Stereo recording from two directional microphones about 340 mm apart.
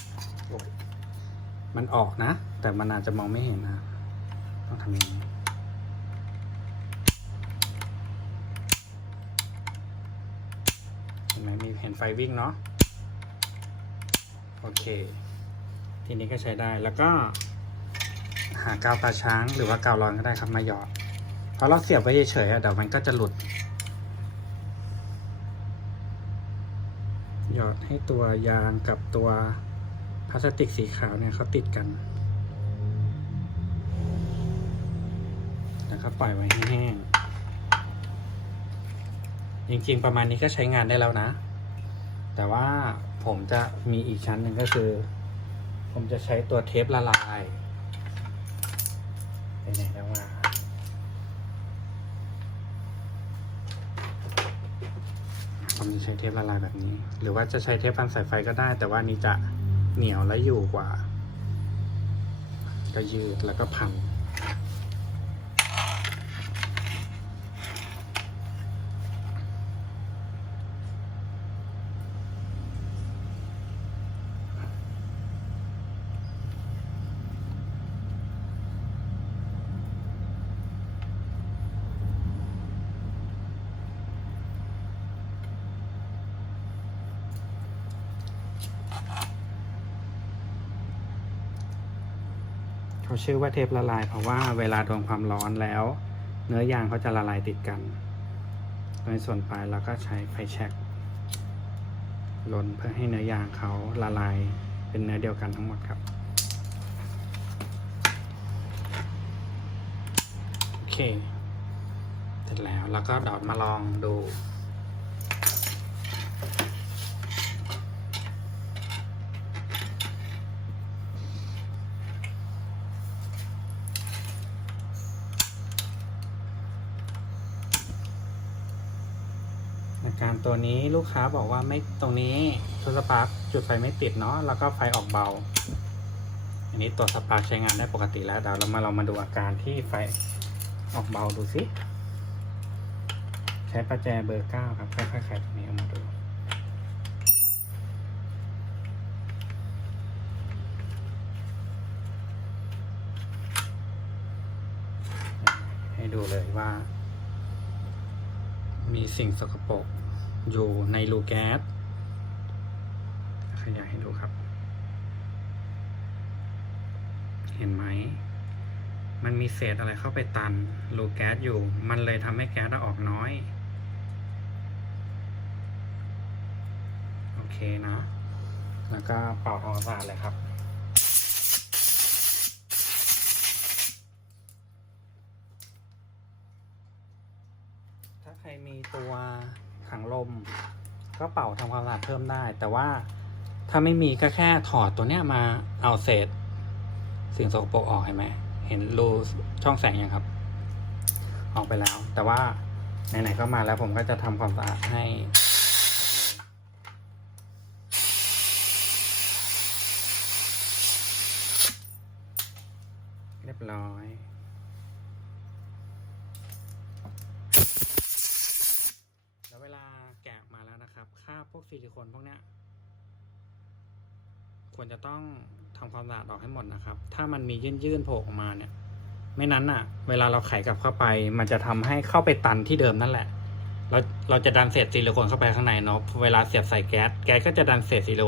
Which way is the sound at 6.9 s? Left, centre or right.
Centre.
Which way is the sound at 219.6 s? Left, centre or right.
Centre.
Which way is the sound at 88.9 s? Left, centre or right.
Centre.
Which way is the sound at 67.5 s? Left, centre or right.
Centre.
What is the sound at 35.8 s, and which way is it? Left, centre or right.
Speech, centre.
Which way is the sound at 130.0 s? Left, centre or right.
Centre.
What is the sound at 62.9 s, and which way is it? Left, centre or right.
A man's voice, centre.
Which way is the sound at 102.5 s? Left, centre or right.
Centre.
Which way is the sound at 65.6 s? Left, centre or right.
Centre.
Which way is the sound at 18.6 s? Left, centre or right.
Centre.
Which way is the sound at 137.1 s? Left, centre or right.
Centre.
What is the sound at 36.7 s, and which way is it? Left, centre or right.
Speech, centre.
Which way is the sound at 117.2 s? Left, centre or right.
Centre.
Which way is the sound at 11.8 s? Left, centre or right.
Centre.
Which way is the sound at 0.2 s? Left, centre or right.
Centre.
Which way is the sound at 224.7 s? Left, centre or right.
Centre.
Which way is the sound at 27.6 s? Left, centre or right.
Centre.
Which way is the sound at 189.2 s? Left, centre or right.
Centre.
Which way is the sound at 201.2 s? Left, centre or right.
Centre.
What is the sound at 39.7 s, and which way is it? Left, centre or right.
Speech, centre.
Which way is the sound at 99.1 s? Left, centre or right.
Centre.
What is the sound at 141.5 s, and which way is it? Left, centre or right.
Speech, centre.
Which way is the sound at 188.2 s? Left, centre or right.
Centre.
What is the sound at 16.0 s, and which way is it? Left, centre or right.
Speech, centre.